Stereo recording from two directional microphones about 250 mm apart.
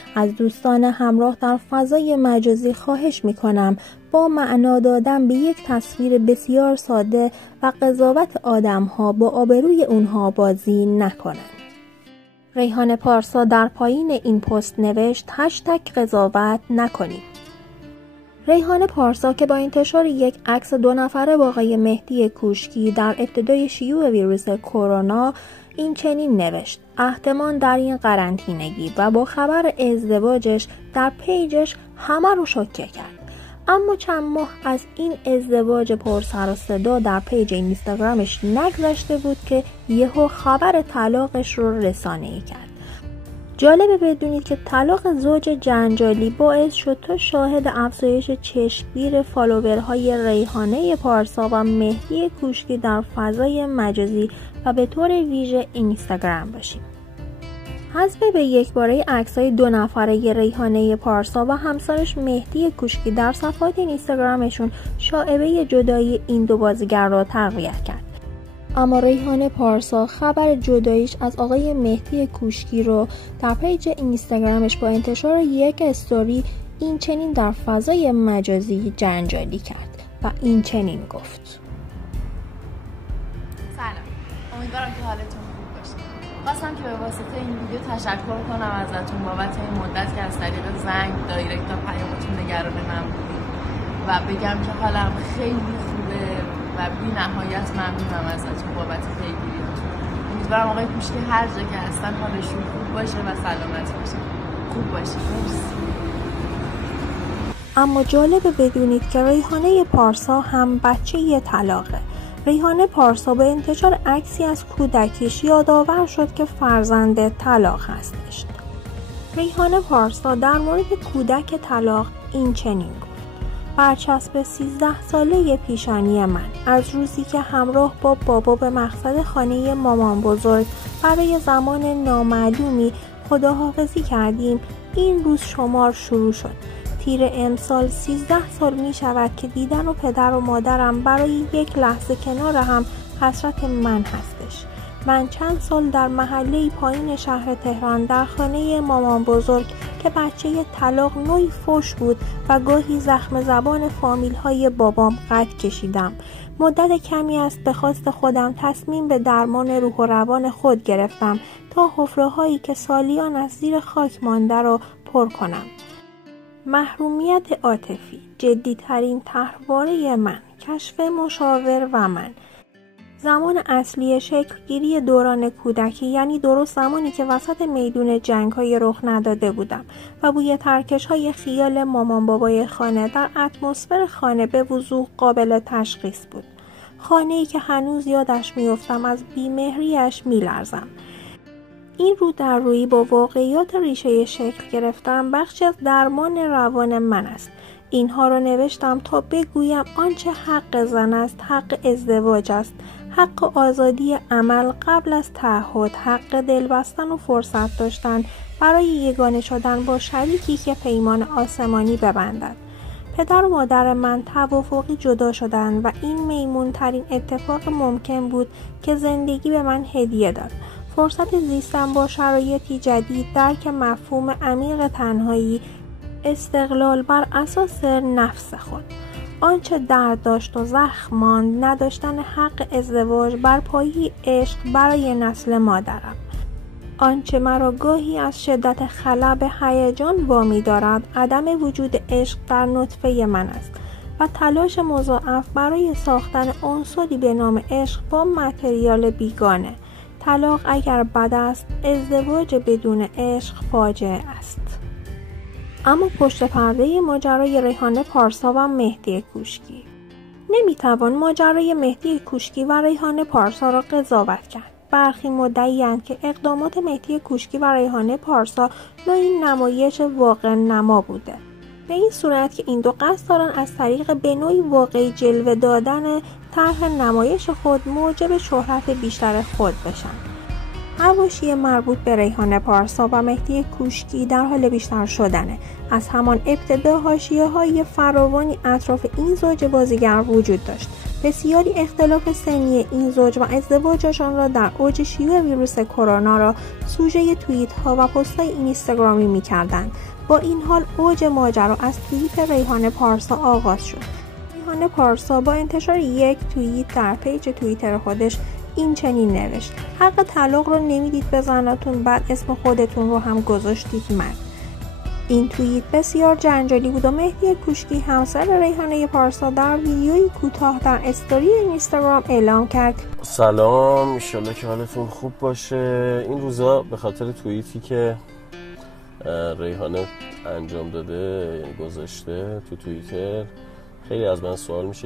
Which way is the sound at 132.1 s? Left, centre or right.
Left.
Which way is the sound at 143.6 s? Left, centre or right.
Centre.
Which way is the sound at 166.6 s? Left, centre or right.
Left.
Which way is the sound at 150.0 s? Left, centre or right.
Left.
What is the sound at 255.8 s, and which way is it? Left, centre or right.
A woman's voice, left.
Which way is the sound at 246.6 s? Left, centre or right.
Centre.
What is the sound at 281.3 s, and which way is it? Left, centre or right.
A woman's voice, left.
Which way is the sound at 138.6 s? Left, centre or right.
Left.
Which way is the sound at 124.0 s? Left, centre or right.
Left.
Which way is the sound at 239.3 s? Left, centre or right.
Left.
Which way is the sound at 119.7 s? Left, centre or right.
Left.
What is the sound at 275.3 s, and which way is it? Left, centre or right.
A woman's voice, left.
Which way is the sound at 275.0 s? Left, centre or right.
Centre.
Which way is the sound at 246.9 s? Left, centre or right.
Left.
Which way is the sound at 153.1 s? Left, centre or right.
Left.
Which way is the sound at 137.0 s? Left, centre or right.
Left.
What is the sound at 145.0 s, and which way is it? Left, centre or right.
A woman's voice, left.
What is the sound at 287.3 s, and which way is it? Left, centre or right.
A woman's voice, left.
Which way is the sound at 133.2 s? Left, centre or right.
Left.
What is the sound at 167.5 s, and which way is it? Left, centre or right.
A woman's voice, left.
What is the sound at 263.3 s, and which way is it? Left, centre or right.
A woman's voice, left.